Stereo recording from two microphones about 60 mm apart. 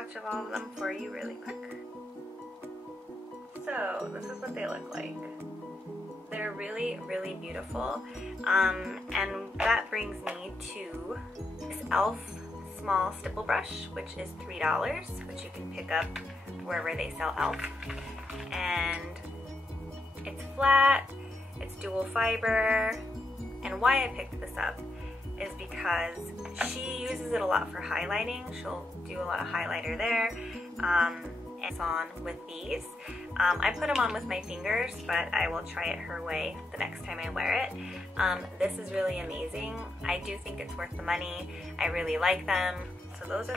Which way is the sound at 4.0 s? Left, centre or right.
Centre.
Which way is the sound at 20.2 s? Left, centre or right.
Centre.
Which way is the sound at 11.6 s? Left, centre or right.
Centre.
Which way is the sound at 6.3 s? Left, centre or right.
Right.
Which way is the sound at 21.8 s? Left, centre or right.
Centre.